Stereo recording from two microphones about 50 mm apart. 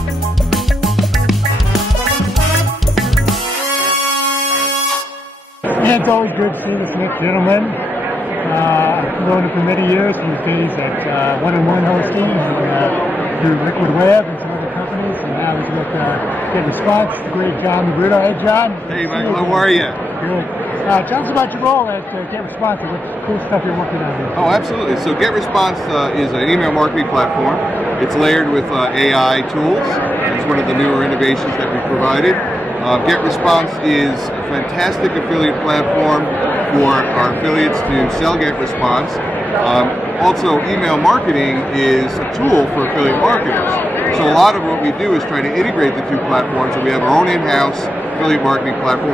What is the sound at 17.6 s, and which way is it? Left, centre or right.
Speech, left.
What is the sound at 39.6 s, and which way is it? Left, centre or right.
Speech, centre.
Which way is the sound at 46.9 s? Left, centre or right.
Centre.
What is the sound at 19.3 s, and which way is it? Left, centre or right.
Speech, centre.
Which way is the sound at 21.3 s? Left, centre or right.
Left.